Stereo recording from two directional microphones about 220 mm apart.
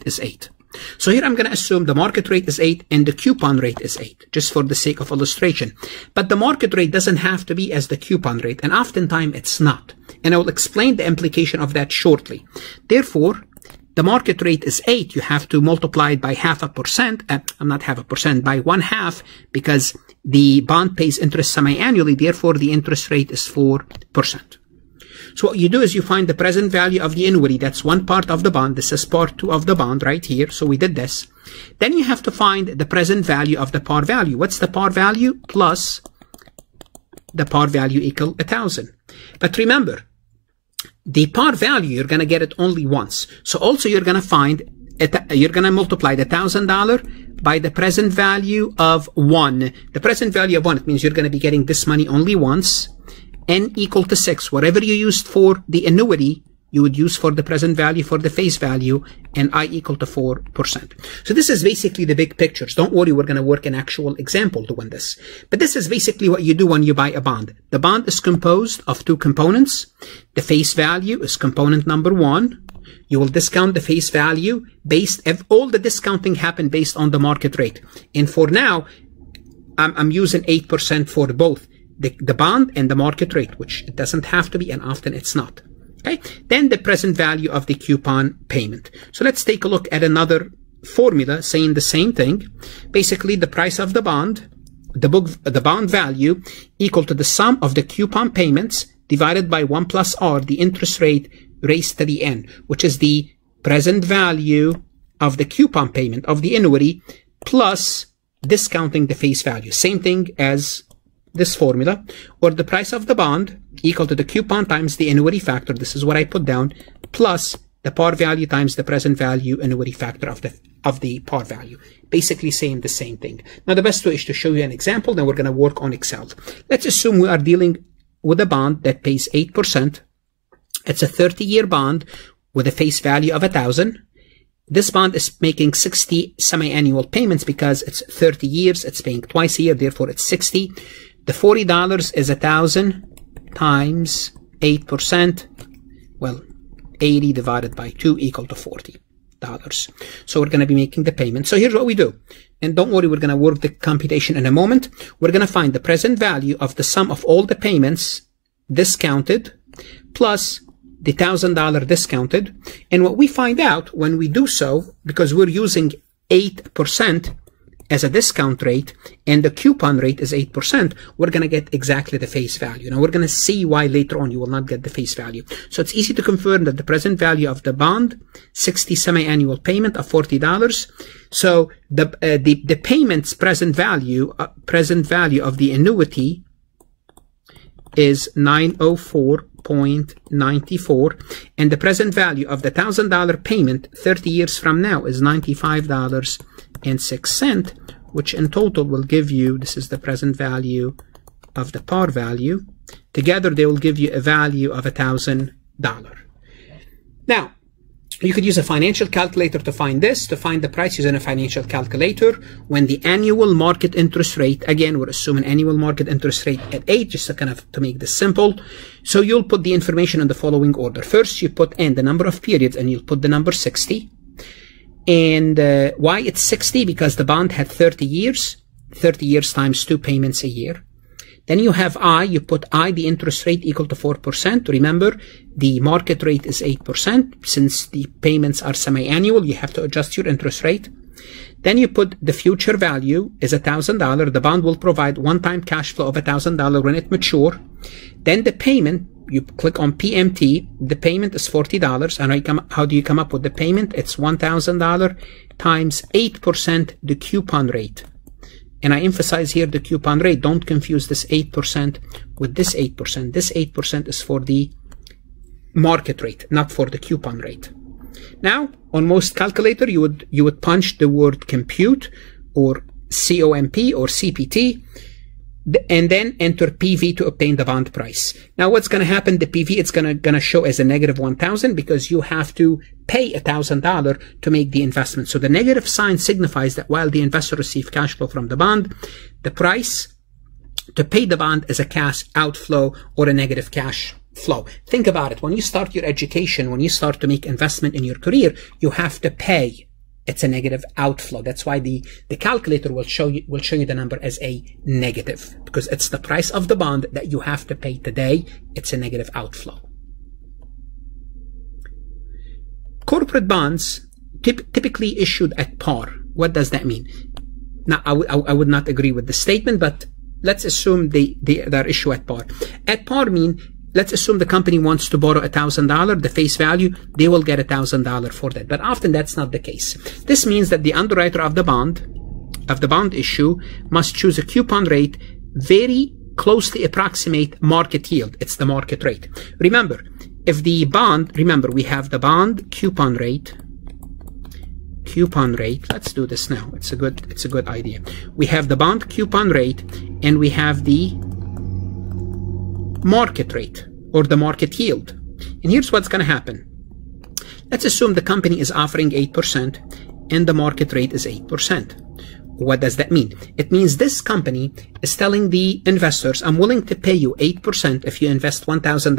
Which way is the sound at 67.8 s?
40° right (ahead or behind).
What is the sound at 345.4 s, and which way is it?
Speech, 5° right (ahead or behind).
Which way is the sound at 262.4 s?
5° right (ahead or behind).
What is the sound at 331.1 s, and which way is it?
Speech, 40° right (ahead or behind).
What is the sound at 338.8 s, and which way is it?
Speech, 5° right (ahead or behind).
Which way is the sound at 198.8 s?
5° right (ahead or behind).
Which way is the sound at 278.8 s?
5° right (ahead or behind).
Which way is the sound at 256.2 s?
40° right (ahead or behind).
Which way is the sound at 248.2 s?
5° right (ahead or behind).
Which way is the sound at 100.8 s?
5° right (ahead or behind).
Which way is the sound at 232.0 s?
35° right (ahead or behind).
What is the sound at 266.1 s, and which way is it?
Speech, 10° right (ahead or behind).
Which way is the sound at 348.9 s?
5° right (ahead or behind).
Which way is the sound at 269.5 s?
5° right (ahead or behind).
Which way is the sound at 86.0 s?
5° right (ahead or behind).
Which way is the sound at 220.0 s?
5° right (ahead or behind).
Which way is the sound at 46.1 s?
5° right (ahead or behind).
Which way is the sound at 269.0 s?
40° right (ahead or behind).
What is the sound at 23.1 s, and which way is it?
Speech, 5° right (ahead or behind).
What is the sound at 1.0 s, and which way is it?
Speech, 5° right (ahead or behind).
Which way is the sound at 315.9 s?
35° right (ahead or behind).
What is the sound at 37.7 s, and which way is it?
Speech, 5° right (ahead or behind).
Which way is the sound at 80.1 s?
5° right (ahead or behind).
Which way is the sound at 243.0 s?
5° right (ahead or behind).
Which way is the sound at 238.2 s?
5° right (ahead or behind).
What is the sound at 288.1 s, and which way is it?
Speech, 40° right (ahead or behind).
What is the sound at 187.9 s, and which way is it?
Speech, 5° right (ahead or behind).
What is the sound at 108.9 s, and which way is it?
Speech, 5° right (ahead or behind).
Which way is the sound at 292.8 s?
5° right (ahead or behind).